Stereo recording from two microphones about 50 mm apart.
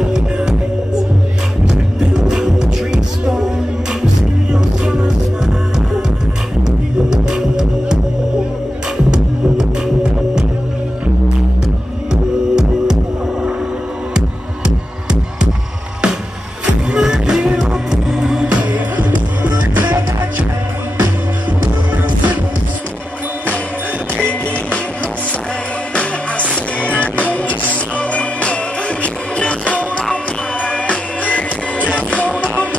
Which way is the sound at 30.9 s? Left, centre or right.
Left.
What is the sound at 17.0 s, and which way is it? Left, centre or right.
Music, centre.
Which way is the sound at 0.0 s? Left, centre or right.
Centre.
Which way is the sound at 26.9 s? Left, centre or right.
Left.